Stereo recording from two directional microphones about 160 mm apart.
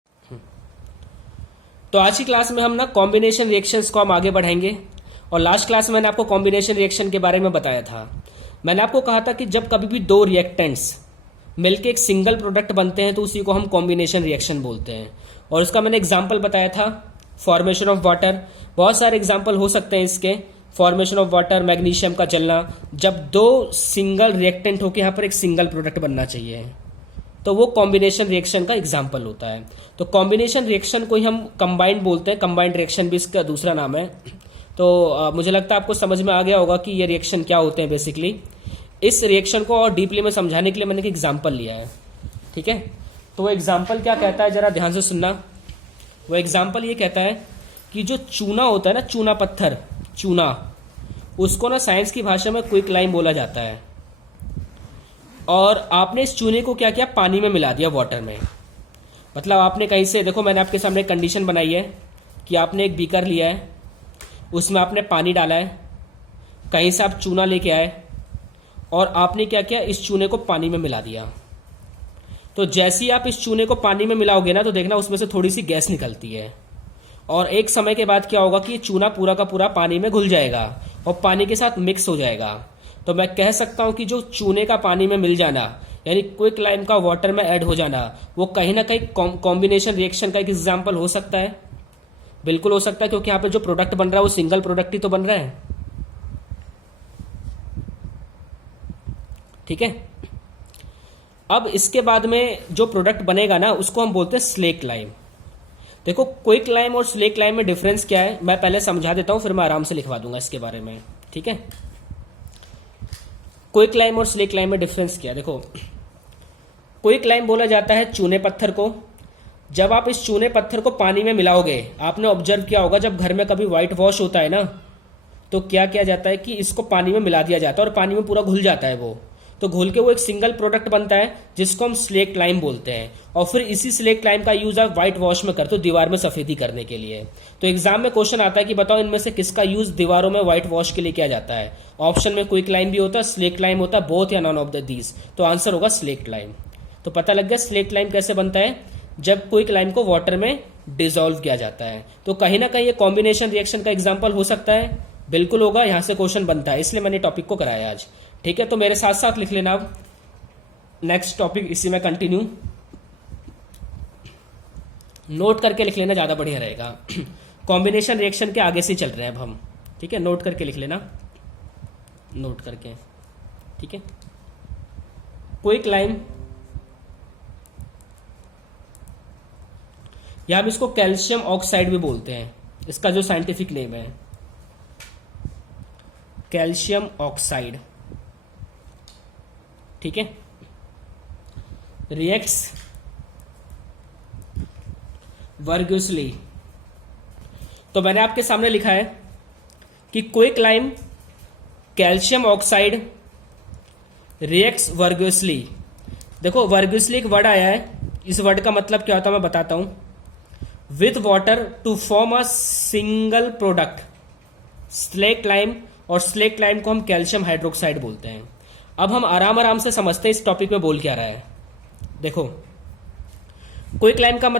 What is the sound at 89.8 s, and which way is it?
Speech, 40° left (ahead or behind).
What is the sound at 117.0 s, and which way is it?
Speech, 45° left (ahead or behind).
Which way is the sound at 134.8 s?
45° left (ahead or behind).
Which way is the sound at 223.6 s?
50° left (ahead or behind).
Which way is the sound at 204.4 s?
50° left (ahead or behind).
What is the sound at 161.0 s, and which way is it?
A man's voice, 45° left (ahead or behind).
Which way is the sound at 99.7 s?
40° left (ahead or behind).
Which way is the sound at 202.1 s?
45° left (ahead or behind).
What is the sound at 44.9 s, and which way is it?
Speech, 35° left (ahead or behind).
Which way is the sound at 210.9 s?
50° left (ahead or behind).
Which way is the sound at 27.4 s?
40° left (ahead or behind).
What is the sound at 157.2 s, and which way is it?
A man's voice, 40° left (ahead or behind).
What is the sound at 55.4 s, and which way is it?
Speech, 40° left (ahead or behind).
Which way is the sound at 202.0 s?
45° left (ahead or behind).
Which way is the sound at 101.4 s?
40° left (ahead or behind).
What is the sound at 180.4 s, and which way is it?
Speech, 40° left (ahead or behind).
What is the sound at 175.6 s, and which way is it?
A man's voice, 40° left (ahead or behind).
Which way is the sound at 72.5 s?
40° left (ahead or behind).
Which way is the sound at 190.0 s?
45° left (ahead or behind).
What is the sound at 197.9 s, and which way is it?
Speech, 45° left (ahead or behind).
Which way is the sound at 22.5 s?
40° left (ahead or behind).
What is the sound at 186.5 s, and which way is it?
Speech, 50° left (ahead or behind).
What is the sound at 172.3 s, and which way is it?
A man's voice, 45° left (ahead or behind).